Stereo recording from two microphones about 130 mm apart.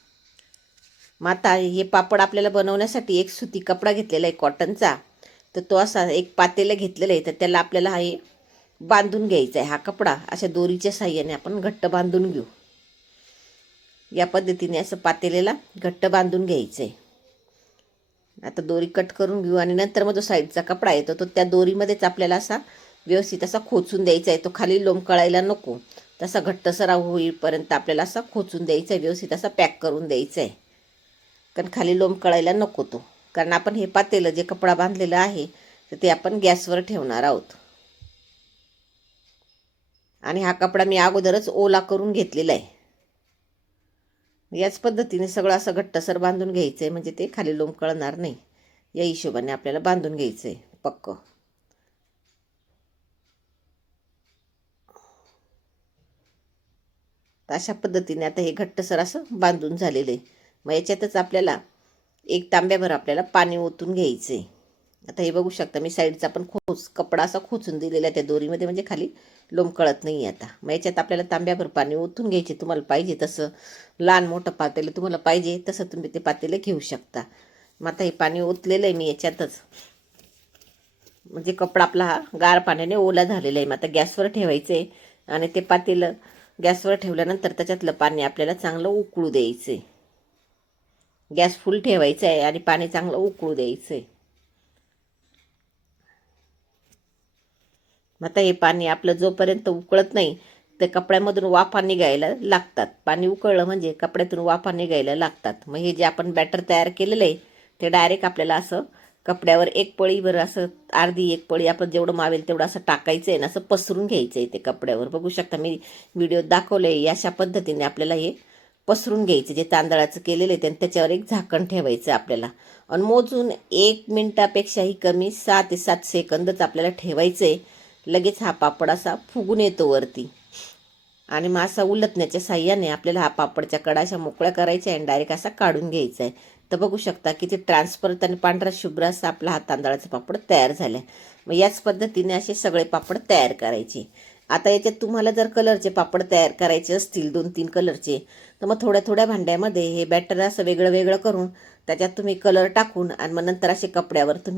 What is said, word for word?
मग आता हे पापड आपल्याला बनवण्यासाठी एक सुती कपडा घेतलेला आहे कॉटनचा. तर तो असा एक पातेलं घेतलेलं आहे. तर त्याला आपल्याला हे बांधून घ्यायचा आहे. हा कपडा अशा दोरीच्या साहाय्याने आपण घट्ट बांधून घेऊ. या पद्धतीने असं पातेलेला घट्ट बांधून घ्यायचं आहे. आता दोरी कट करून घेऊ आणि नंतर मग जो साईडचा कपडा येतो तो त्या दोरीमध्येच आपल्याला असा व्यवस्थित असा खोचून द्यायचा आहे. तो खाली लोंबकळायला नको, तसा घट्टसरा होईपर्यंत आपल्याला असा खोचून द्यायचा आहे. व्यवस्थित असा पॅक करून द्यायचा आहे, कारण खाली लोंबकळायला नको तो. कारण आपण हे पातेलं जे कपडा बांधलेलं आहे तर ते आपण गॅसवर ठेवणार आहोत. आणि हा कपडा मी अगोदरच ओला करून घेतलेला आहे. याच पद्धतीने सगळं असं घट्टसर बांधून घ्यायचं आहे, म्हणजे ते खाली लोंबकळणार नाही. या हिशोबाने आपल्याला बांधून घ्यायचं आहे पक्क. अशा पद्धतीने आता हे घट्टसर असं बांधून झालेलं आहे. मग याच्यातच आपल्याला एक तांब्याभर आपल्याला पाणी ओतून घ्यायचं आहे. आता हे बघू शकता मी साईडचा पण खोच कपडा असा खोचून दिलेला आहे त्या दोरीमध्ये, म्हणजे खाली लोंबकळत नाही आता. मग याच्यात आपल्याला तांब्याभर पाणी ओतून घ्यायचे. तुम्हाला पाहिजे तसं लहान मोठं पातेलं तुम्हाला पाहिजे तसं तुम्ही ते पातेलं घेऊ शकता. मग आता हे पाणी ओतलेलं आहे मी याच्यातच, म्हणजे कपडा आपला हा गार पाण्याने ओला झालेला आहे. मग आता गॅसवर ठेवायचं आहे आणि ते पातेलं गॅसवर ठेवल्यानंतर त्याच्यातलं पाणी आपल्याला चांगलं उकळू द्यायचं आहे. गॅस फुल ठेवायचं आहे आणि पाणी चांगलं उकळू द्यायचं आहे. आता हे पाणी आपलं जोपर्यंत उकळत नाही ते कपड्यामधून वाफा निघायला लागतात. पाणी उकळलं म्हणजे कपड्यातून वाफा निघायला लागतात. मग हे जे आपण बॅटर तयार केलेलं आहे ते डायरेक्ट आपल्याला असं कपड्यावर एक पळीभर असं अर्धी एक पळी आपण जेवढं मावेल तेवढं असं टाकायचं आहे ना, असं पसरून घ्यायचं आहे ते कपड्यावर. बघू शकता मी व्हिडिओ दाखवलं आहे. अशा पद्धतीने आपल्याला हे पसरून घ्यायचं जे तांदळाचं केलेलं आहे त्याच्यावर एक झाकण ठेवायचं आपल्याला. आणि मोजून एक मिनटापेक्षाही कमी सहा ते सात सेकंदच आपल्याला ठेवायचं आहे. लगेच हा पापड असा फुगून येतो वरती. आणि मग असा उलटण्याच्या साह्याने आपल्याला हा पापडच्या कडा अशा मोकळ्या करायच्या आणि डायरेक्ट असा काढून घ्यायचा आहे. तर बघू शकता की ते ट्रान्सपरंट आणि पांढरा शुभ्र असा आपला हा तांदळाचा पापड तयार झाला आहे. मग याच पद्धतीने असे सगळे पापड तयार करायचे. आता याच्यात तुम्हाला जर कलरचे पापड तयार करायचे असतील दोन तीन कलरचे तर मग थोड्या थोड्या भांड्यामध्ये हे बॅटर असं वेगळं वेगळं करून त्याच्यात तुम्ही कलर टाकून आणि मग नंतर असे कपड्यावर तुम्ही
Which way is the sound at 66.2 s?
Centre (ahead or behind).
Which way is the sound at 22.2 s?
Centre (ahead or behind).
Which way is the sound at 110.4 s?
15° left (ahead or behind).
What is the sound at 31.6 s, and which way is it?
Speech, centre (ahead or behind).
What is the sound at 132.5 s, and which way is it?
Speech, 20° left (ahead or behind).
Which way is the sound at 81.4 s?
10° left (ahead or behind).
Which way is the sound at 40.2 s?
Centre (ahead or behind).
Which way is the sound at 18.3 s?
Centre (ahead or behind).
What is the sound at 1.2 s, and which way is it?
A woman's voice, centre (ahead or behind).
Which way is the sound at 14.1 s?
Centre (ahead or behind).